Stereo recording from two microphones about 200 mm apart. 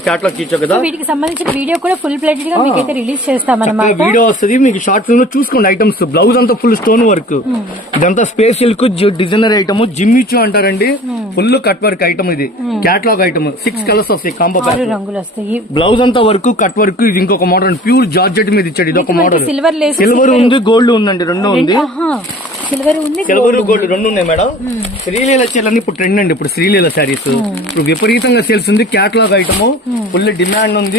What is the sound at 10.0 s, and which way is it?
Speech, 45° left (ahead or behind).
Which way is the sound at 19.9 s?
45° left (ahead or behind).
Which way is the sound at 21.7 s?
Centre (ahead or behind).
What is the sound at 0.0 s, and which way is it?
Speech, 5° left (ahead or behind).